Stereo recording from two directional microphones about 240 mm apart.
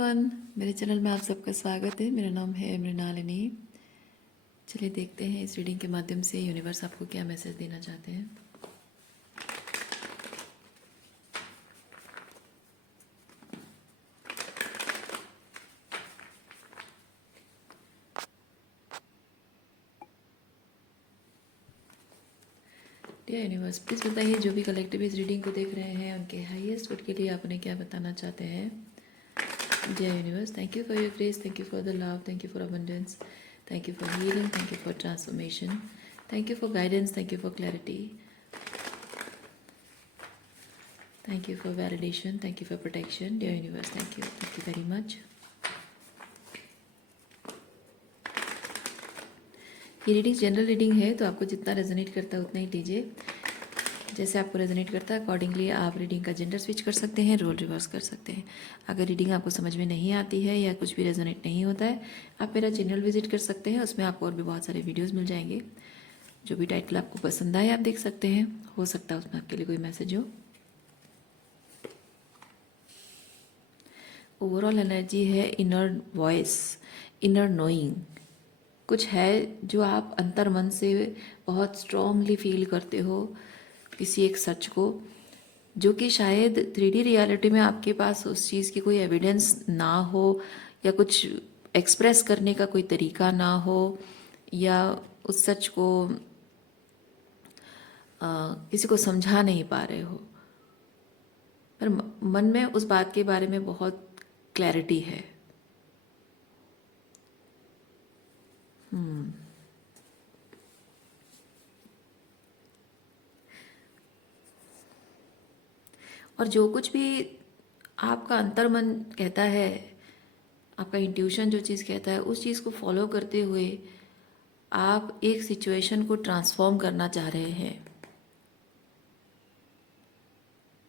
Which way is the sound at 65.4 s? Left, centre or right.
Left.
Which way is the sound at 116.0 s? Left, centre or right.
Left.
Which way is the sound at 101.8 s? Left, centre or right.
Left.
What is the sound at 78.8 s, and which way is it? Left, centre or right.
A woman's voice, left.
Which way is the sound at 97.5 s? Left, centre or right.
Left.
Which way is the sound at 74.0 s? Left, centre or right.
Left.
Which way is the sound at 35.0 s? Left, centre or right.
Left.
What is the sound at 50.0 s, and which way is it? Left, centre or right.
Speech, left.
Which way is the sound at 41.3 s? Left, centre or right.
Left.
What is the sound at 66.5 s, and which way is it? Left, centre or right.
A woman's voice, left.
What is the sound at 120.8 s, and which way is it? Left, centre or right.
Speech, left.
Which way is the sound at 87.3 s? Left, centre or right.
Left.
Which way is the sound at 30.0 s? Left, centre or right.
Left.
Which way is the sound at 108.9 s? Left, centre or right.
Left.